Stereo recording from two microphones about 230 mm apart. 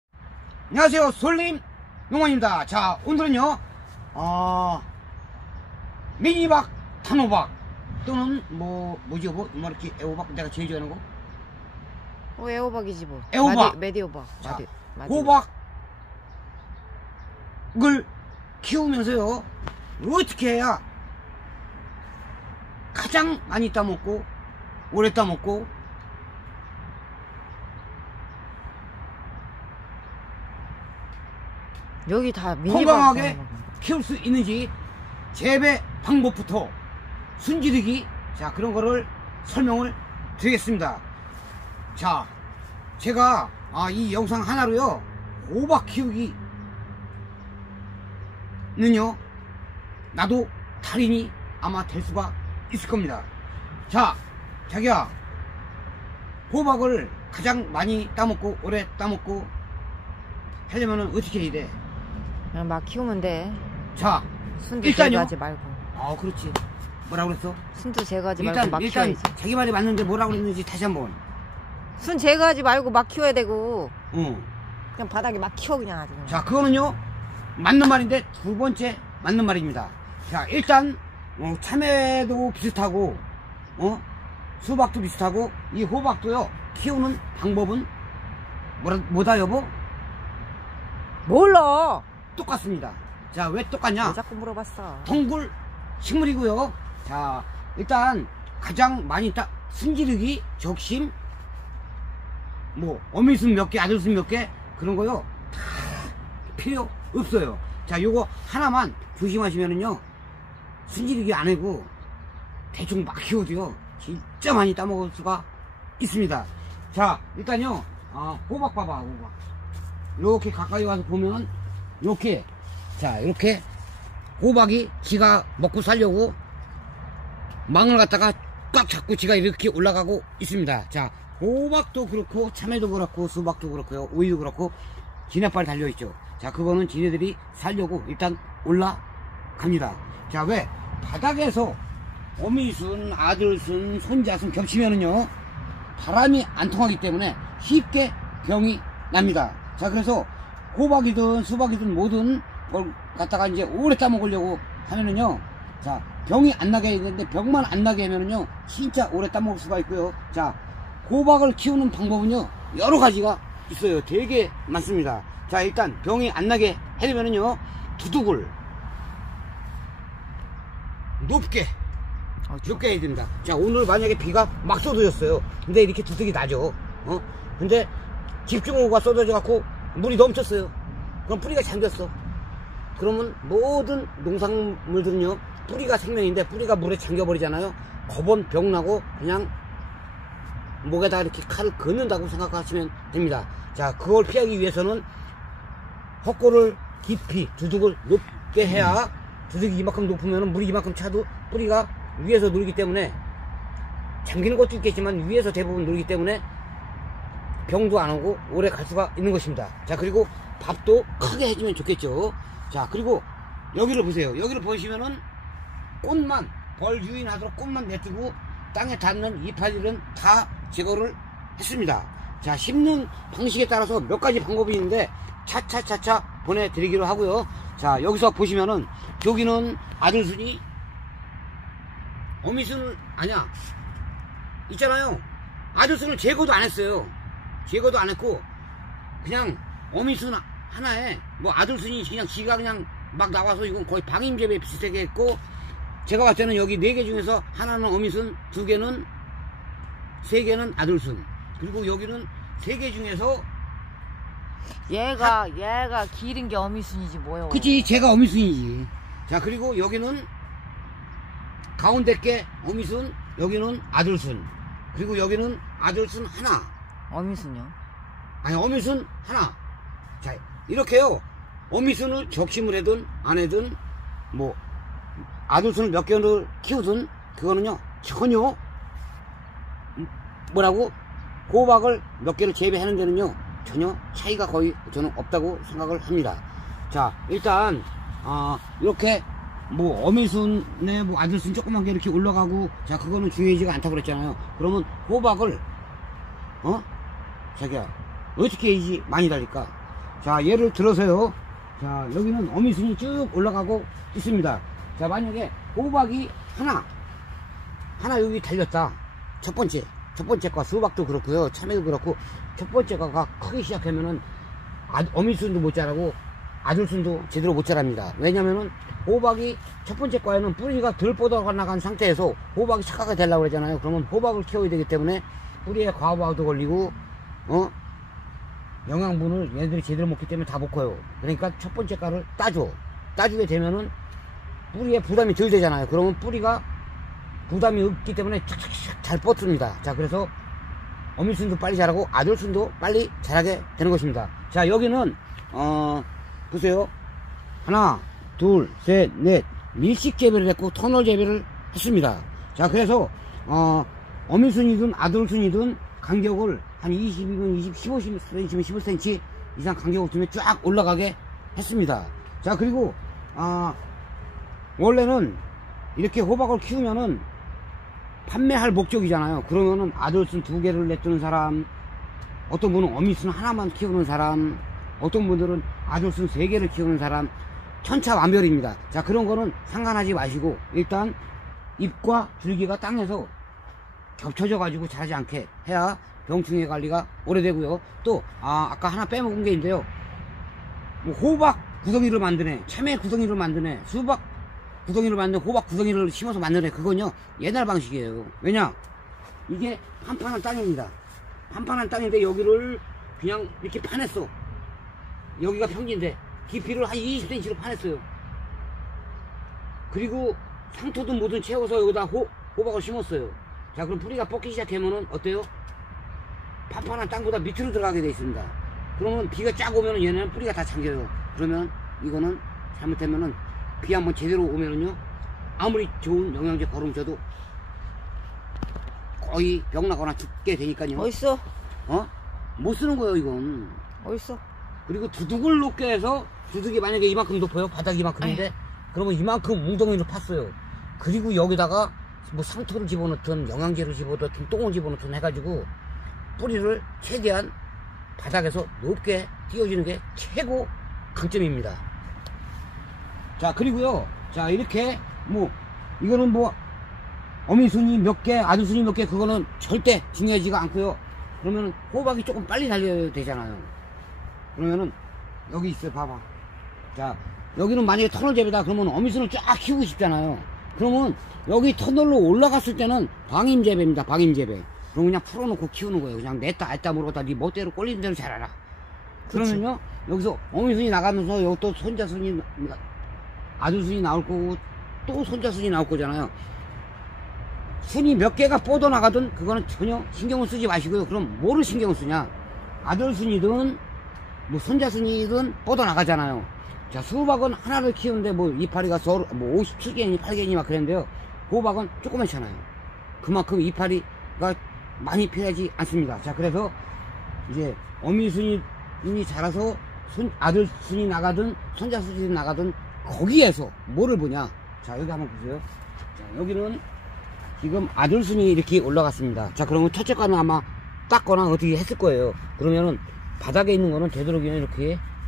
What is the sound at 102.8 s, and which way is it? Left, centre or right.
A man's voice, centre.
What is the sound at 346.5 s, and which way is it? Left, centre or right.
A man's voice, centre.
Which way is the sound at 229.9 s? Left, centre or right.
Right.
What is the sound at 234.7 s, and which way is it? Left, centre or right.
A man's voice, right.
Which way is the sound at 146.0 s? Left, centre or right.
Right.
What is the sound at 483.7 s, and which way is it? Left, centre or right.
Speech, centre.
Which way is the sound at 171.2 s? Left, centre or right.
Right.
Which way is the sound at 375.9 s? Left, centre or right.
Centre.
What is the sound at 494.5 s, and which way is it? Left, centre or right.
Speech, centre.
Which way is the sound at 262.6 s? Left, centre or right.
Right.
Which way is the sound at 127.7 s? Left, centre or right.
Right.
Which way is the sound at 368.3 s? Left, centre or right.
Centre.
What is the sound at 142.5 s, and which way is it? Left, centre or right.
Speech, right.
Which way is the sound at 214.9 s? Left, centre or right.
Right.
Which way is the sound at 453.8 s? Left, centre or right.
Left.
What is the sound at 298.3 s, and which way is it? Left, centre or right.
Speech, centre.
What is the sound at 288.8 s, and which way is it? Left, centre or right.
Speech, centre.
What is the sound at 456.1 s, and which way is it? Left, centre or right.
Speech, centre.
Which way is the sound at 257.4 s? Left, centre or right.
Right.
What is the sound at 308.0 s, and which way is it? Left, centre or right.
Speech, centre.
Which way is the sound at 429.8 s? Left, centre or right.
Centre.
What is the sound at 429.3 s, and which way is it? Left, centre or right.
Speech, centre.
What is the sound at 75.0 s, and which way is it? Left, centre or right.
A man's voice, centre.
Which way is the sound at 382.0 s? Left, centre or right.
Centre.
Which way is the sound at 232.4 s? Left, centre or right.
Right.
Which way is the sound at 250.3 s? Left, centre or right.
Right.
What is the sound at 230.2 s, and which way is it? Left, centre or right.
Speech, right.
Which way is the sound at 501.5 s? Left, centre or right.
Centre.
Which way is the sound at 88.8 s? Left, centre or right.
Centre.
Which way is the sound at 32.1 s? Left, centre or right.
Centre.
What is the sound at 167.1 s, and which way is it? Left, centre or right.
Speech, centre.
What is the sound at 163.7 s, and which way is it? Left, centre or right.
Speech, centre.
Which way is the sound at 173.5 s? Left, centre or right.
Right.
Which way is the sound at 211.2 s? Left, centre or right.
Centre.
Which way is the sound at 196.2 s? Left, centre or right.
Centre.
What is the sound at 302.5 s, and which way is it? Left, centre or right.
Speech, left.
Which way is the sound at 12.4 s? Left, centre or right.
Centre.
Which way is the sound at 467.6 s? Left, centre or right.
Left.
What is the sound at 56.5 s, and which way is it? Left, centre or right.
Speech, centre.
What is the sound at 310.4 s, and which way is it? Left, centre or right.
Speech, centre.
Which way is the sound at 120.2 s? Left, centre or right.
Right.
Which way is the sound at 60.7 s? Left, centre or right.
Centre.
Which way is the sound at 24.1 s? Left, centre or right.
Centre.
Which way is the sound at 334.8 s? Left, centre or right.
Centre.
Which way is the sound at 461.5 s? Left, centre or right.
Centre.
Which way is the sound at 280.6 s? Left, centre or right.
Centre.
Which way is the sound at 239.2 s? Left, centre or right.
Right.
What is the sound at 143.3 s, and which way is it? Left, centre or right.
Speech, right.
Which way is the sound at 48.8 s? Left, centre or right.
Centre.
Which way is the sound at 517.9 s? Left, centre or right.
Left.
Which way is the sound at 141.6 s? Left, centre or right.
Centre.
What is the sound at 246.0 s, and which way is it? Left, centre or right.
A man's voice, right.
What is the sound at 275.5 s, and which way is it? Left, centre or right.
Speech, centre.